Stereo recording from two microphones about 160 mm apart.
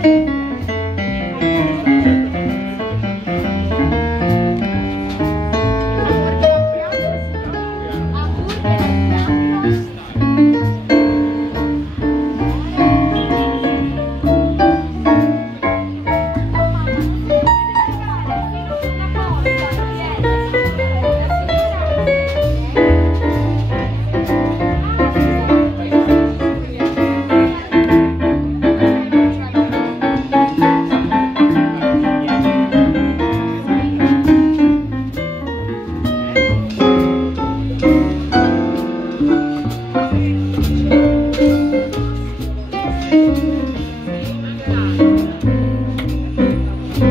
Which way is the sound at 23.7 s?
10° left (ahead or behind).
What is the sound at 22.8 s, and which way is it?
Music, 5° left (ahead or behind).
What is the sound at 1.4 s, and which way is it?
Music, 45° left (ahead or behind).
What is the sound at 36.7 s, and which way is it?
Music, 10° left (ahead or behind).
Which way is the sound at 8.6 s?
25° left (ahead or behind).